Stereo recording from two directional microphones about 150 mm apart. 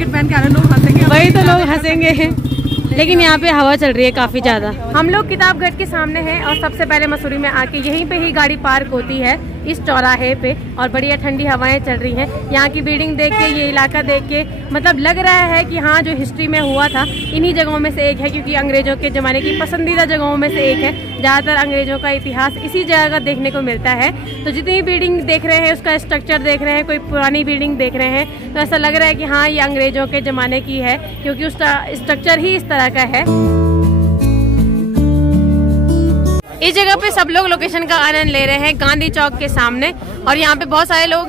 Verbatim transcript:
पहन के आ रहे लोग हंसेंगे, वही तो लोग हंसेंगे। लेकिन यहाँ पे हवा चल रही है काफी ज्यादा। हम लोग किताबगढ़ के सामने हैं और सबसे पहले मसूरी में आके यहीं पे ही गाड़ी पार्क होती है इस चौराहे पे, और बढ़िया ठंडी हवाएं चल रही हैं। यहाँ की बिल्डिंग देख के, ये इलाका देख के मतलब लग रहा है कि हाँ जो हिस्ट्री में हुआ था इन्हीं जगहों में से एक है, क्योंकि अंग्रेजों के ज़माने की पसंदीदा जगहों में से एक है। ज़्यादातर अंग्रेजों का इतिहास इसी जगह का देखने को मिलता है। तो जितनी बिल्डिंग देख रहे हैं, उसका स्ट्रक्चर देख रहे हैं, कोई पुरानी बिल्डिंग देख रहे हैं, तो ऐसा लग रहा है कि हाँ ये अंग्रेजों के ज़माने की है, क्योंकि उसका स्ट्रक्चर ही इस तरह का है। इस जगह पे सब लोग लोकेशन का आनंद ले रहे हैं गांधी चौक के सामने, और यहाँ पे बहुत सारे लोग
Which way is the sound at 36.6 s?
Centre (ahead or behind).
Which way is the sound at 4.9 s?
20° left (ahead or behind).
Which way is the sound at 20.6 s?
30° left (ahead or behind).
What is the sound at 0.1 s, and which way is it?
Speech, 5° right (ahead or behind).